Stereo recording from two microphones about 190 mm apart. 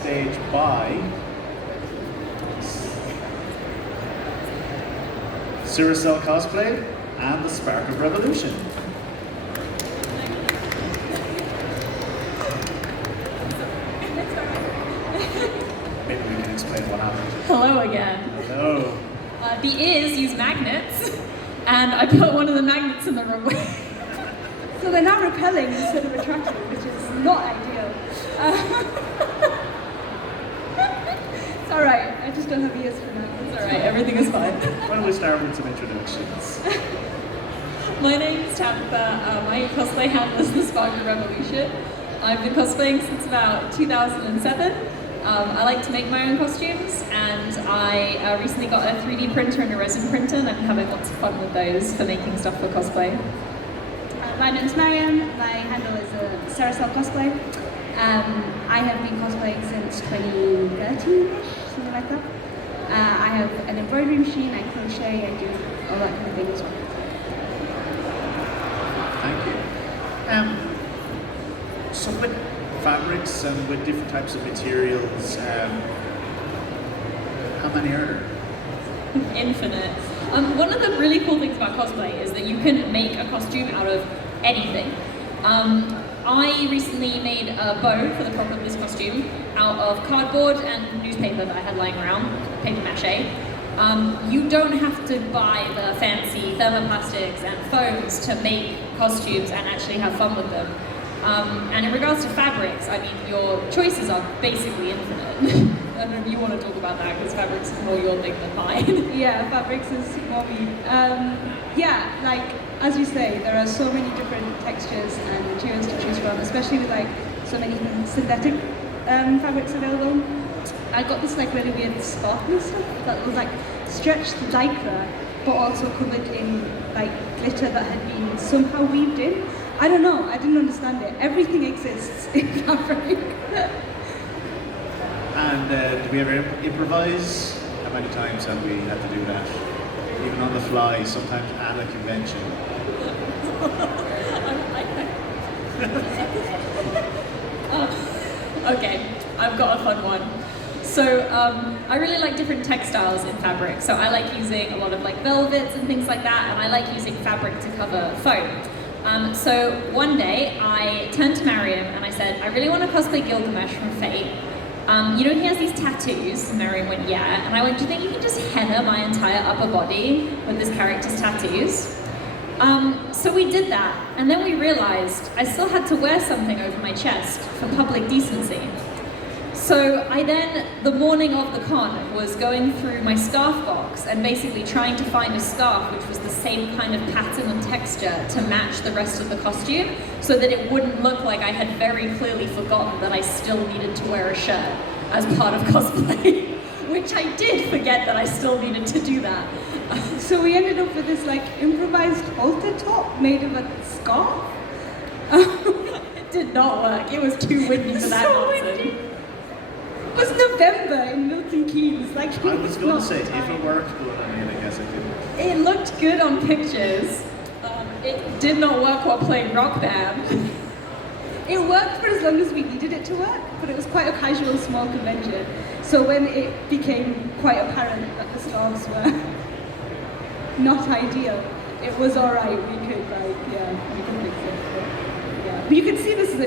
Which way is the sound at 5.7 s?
55° right (ahead or behind).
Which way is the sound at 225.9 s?
55° right (ahead or behind).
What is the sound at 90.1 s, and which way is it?
A woman's voice, 55° right (ahead or behind).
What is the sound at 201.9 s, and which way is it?
A woman's voice, 55° right (ahead or behind).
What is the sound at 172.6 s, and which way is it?
A woman's voice, 55° right (ahead or behind).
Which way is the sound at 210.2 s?
55° right (ahead or behind).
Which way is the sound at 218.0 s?
55° right (ahead or behind).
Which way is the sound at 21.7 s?
55° right (ahead or behind).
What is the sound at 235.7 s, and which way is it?
A woman's voice, 55° right (ahead or behind).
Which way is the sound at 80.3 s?
55° right (ahead or behind).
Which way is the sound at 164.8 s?
55° right (ahead or behind).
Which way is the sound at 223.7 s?
55° right (ahead or behind).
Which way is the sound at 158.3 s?
55° right (ahead or behind).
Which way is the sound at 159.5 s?
55° right (ahead or behind).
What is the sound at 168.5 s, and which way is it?
A woman's voice, 55° right (ahead or behind).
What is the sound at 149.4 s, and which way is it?
A woman's voice, 55° right (ahead or behind).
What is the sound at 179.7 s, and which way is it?
A woman's voice, 55° right (ahead or behind).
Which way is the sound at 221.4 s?
55° right (ahead or behind).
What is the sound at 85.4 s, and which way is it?
A woman's voice, 55° right (ahead or behind).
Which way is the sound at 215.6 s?
55° right (ahead or behind).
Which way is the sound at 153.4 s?
55° right (ahead or behind).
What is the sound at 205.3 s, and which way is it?
A woman's voice, 55° right (ahead or behind).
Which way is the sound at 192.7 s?
55° right (ahead or behind).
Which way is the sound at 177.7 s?
55° right (ahead or behind).